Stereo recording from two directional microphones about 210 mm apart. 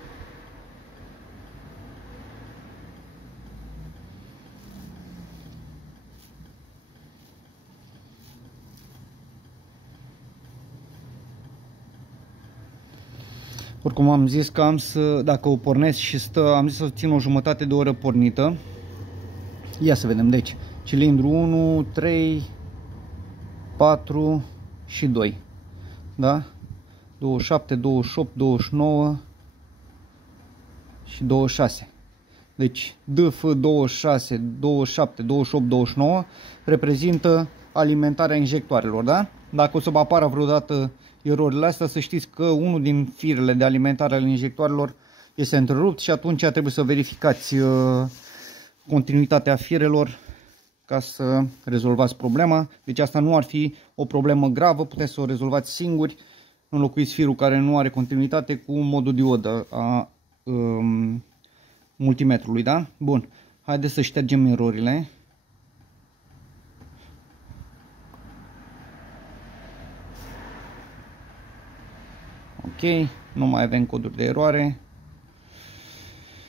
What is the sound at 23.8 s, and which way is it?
Speech, 20° right (ahead or behind).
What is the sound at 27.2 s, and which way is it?
Speech, 25° right (ahead or behind).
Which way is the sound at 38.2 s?
20° right (ahead or behind).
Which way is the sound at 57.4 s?
30° right (ahead or behind).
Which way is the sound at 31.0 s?
25° right (ahead or behind).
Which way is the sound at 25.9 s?
25° right (ahead or behind).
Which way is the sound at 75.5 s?
30° right (ahead or behind).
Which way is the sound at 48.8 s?
30° right (ahead or behind).